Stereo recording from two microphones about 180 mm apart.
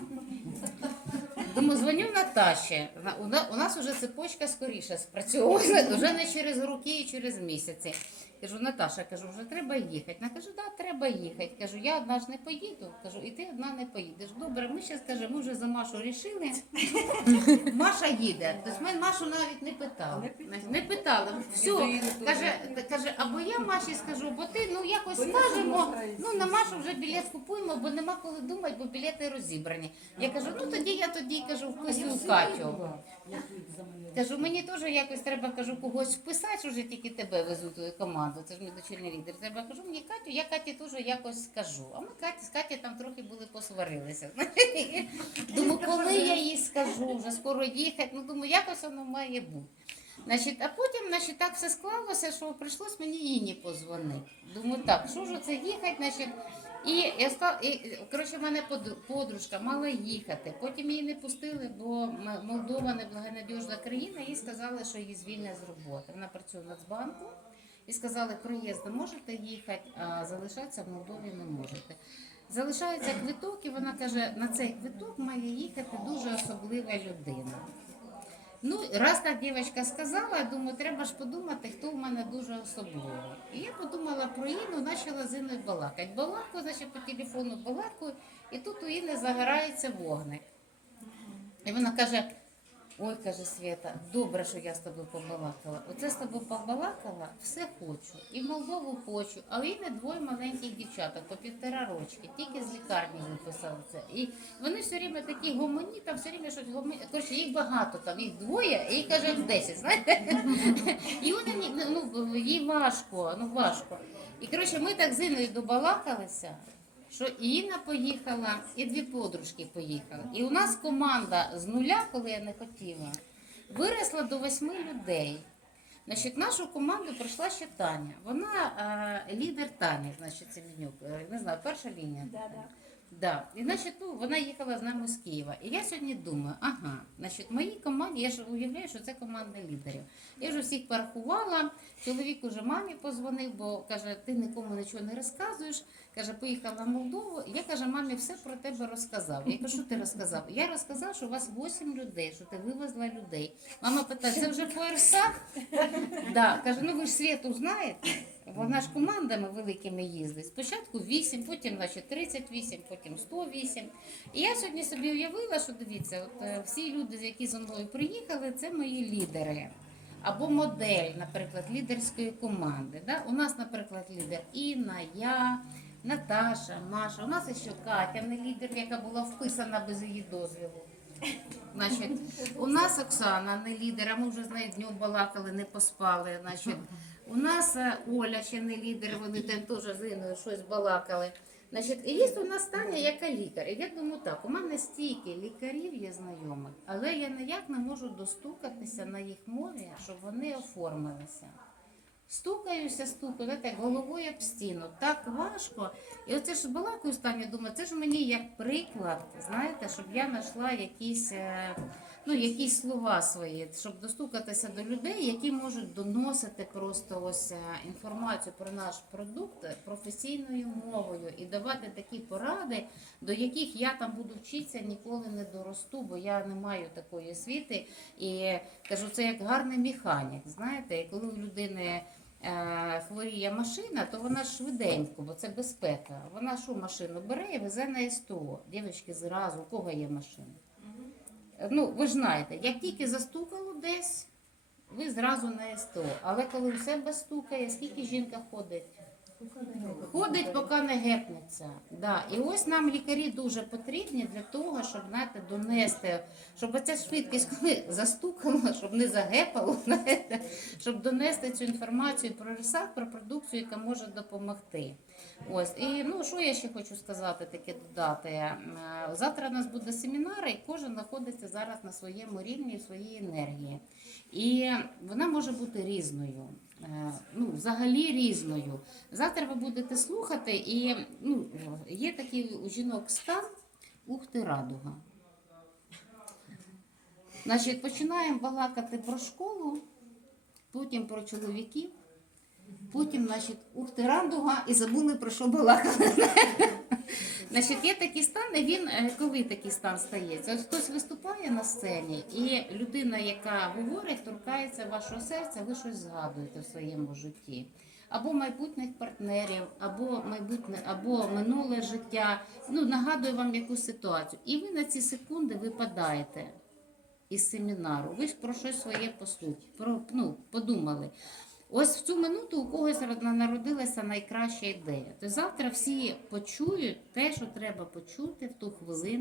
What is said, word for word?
Тому дзвоню Наташі. У нас вже цепочка скоріше спрацьовує, вже не через роки і через місяці. Кажу, Наташа, кажу, вже треба їхати. Вона каже, так, да, треба їхати. Кажу, я одна ж не поїду. Кажу, і ти одна не поїдеш. Добре, ми зараз, каже, ми вже за Машу рішили. Маша їде. Тобто ми Машу навіть не питали. Не питали. Все, каже, каже, або я Маші скажу, бо ти, ну, якось скажемо, ну, на Машу вже білет купуємо, бо нема коли думати, бо білети розібрані. Я кажу, ну, тоді я тоді, кажу, вписую Катю. Кажу, мені теж якось треба, кажу, когось вписати, вже тільки тебе везуть команду. Це ж мій дочірній лідер. Треба, кажу, мені Катю, я Каті теж якось скажу. А ми Каті, з Каті там трохи були посварилися. Думаю, коли я їй скажу, вже скоро їхати, ну, думаю, якось воно має бути. Значить, а потім, значить, так все склалося, що прийшлось мені Інні подзвонити. Думаю, так, що ж це їхати, значить, і, я став, і коротше, в мене подружка мала їхати, потім її не пустили, бо Молдова неблагонадіжна країна, їй сказали, що її звільнять з роботи. Вона працює в Нацбанку. І сказали, проїздом можете їхати, а залишатися в Молдові не можете. Залишається квиток, і вона каже, на цей квиток має їхати дуже особлива людина. Ну, раз та дівчинка сказала, я думаю, треба ж подумати, хто в мене дуже особливий. І я подумала про Інну, почала з Інною балакати. Балаку, значить, по телефону балакаю, і тут у Інни загорається вогник. І вона каже, ой, каже Свята, добре, що я з тобою побалакала. Оце з тобою побалакала, все хочу. І в Молдову хочу. А в Інни двоє маленьких дівчаток, по півтора рочки, тільки з лікарні виписалися. І вони все время такі гомоні, там все время щось гомоні. Коротше, їх багато там, їх двоє, і їх, каже, десять, знаєте? І вони, ну, їй важко, ну, важко. І, коротше, ми так з Інною добалакалися, що і Інна поїхала, і дві подружки поїхали. І у нас команда з нуля, коли я не хотіла, виросла до восьми людей. Значить, нашу команду прийшла ще Таня. Вона е, лідер Тані, значить, Семенюк, не знаю, перша лінія. Да, да. Да. І, значить, ну, вона їхала з нами з Києва. І я сьогодні думаю, ага, значить, в моїй команді, я ж уявляю, що це команда лідерів. Я вже всіх порахувала, чоловік уже мамі позвонив, бо, каже, ти нікому нічого не розказуєш. Каже, поїхала в Молдову, я, каже, мамі все про тебе розказав. Я кажу, що ти розказав? Я розказав, що у вас вісім людей, що ти вивезла людей. Мама питає, це вже по РСА? Да. Каже, ну ви ж Світу знаєте? Вона ж командами великими їздить. Спочатку вісім, потім, значить, тридцять вісім, потім сто вісім. І я сьогодні собі уявила, що, дивіться, от всі люди, які зі мною приїхали, це мої лідери. або модель, наприклад, лідерської команди. Да? У нас, наприклад, лідер Інна, я, Наташа, Маша. У нас ще Катя, не лідер, яка була вписана без її дозволу. Значить, у нас Оксана не лідер, а ми вже з нею днем балакали, не поспали. Значить, у нас Оля ще не лідер, вони там теж з Інною щось балакали. Значить, і є у нас Таня, яка лікар. І я думаю так, у мене стільки лікарів є знайомих, але я ніяк не можу достукатися на їх мові, щоб вони оформилися. Стукаюся, стукаю, так головою об стіну, так важко. І оце ж балакаю з Таню, думаю, це ж мені як приклад, знаєте, щоб я знайшла якісь, ну, якісь слова свої, щоб достукатися до людей, які можуть доносити просто ось інформацію про наш продукт професійною мовою і давати такі поради, до яких я там буду вчитися, ніколи не доросту, бо я не маю такої освіти. І кажу, це як гарний механік, знаєте, і коли у людини хворіє машина, то вона швиденько, бо це безпека. Вона що машину бере і везе на СТО. Дівчатки, зразу, у кого є машина? Ну, ви ж знаєте, як тільки застукало десь, ви зразу на СТО. Але коли у себе стукає, скільки жінка ходить? Ходить, поки не гепнеться. Да. І ось нам лікарі дуже потрібні для того, щоб, знаєте, донести, щоб оця швидкість, коли застукало, щоб не загепало, знаєте, щоб донести цю інформацію про рисак, про продукцію, яка може допомогти. Ось. І ну, що я ще хочу сказати, таке додати. Завтра у нас буде семінар, і кожен знаходиться зараз на своєму рівні, в своїй енергії. І вона може бути різною. Ну, взагалі різною. Завтра ви будете слухати, і ну, є такий у жінок стан «Ух ти, радуга». Значить, починаємо балакати про школу, потім про чоловіків, потім, значить, «Ух ти, радуга» і забули, про що балакали. Значить, є такий стан, і він, коли такий стан стається? Ось хтось виступає на сцені, і людина, яка говорить, торкається вашого серця, ви щось згадуєте в своєму житті. Або майбутніх партнерів, або майбутнє, або минуле життя, ну, нагадує вам якусь ситуацію. І ви на ці секунди випадаєте із семінару, ви про щось своє про, ну, подумали. Ось в цю минуту у когось народилася найкраща ідея. То завтра всі почують те, що треба почути в ту хвилину.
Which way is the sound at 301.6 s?
20° left (ahead or behind).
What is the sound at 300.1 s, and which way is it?
A woman's voice, 20° left (ahead or behind).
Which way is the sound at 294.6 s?
20° left (ahead or behind).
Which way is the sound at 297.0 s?
50° left (ahead or behind).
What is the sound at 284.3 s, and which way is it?
A woman's voice, 25° left (ahead or behind).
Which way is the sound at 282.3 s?
70° left (ahead or behind).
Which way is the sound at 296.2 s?
25° right (ahead or behind).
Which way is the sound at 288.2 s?
20° left (ahead or behind).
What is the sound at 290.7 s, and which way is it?
A woman's voice, 20° left (ahead or behind).